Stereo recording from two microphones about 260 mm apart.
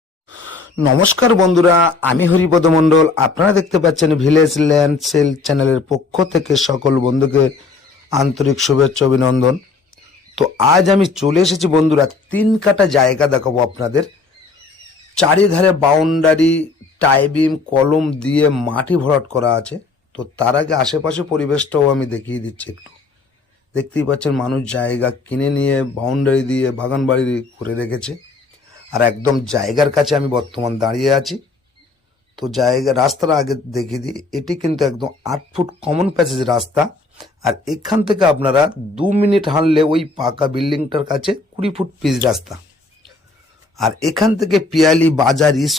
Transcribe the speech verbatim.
নমস্কার বন্ধুরা, আমি হরিপদ মণ্ডল। আপনারা দেখতে পাচ্ছেন ভিলেজ ল্যান্ড সেল চ্যানেলের পক্ষ থেকে সকল বন্ধুকে আন্তরিক শুভেচ্ছা অভিনন্দন। তো আজ আমি চলে এসেছি বন্ধুরা, তিন কাটা জায়গা দেখাবো আপনাদের। চারিধারে বাউন্ডারি টাইবিম কলম দিয়ে মাটি ভরাট করা আছে। তো তার আগে আশেপাশে পরিবেশটাও আমি দেখিয়ে দিচ্ছি একটু। দেখতেই পাচ্ছেন মানুষ জায়গা কিনে নিয়ে বাউন্ডারি দিয়ে বাগান বাড়ি করে রেখেছে। আর একদম জায়গার কাছে আমি বর্তমান দাঁড়িয়ে আছি। তো জায়গা রাস্তাটা আগে দেখিয়ে দিই। এটি কিন্তু একদম আট ফুট কমন প্যাসেজ রাস্তা। আর এখান থেকে আপনারা দু মিনিট হাঁটলে ওই পাকা বিল্ডিংটার কাছে কুড়ি ফুট পিচ রাস্তা। আর এখান থেকে পিয়ালি বাজার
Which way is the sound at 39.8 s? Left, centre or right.
Centre.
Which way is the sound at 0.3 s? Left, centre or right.
Left.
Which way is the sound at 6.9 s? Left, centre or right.
Left.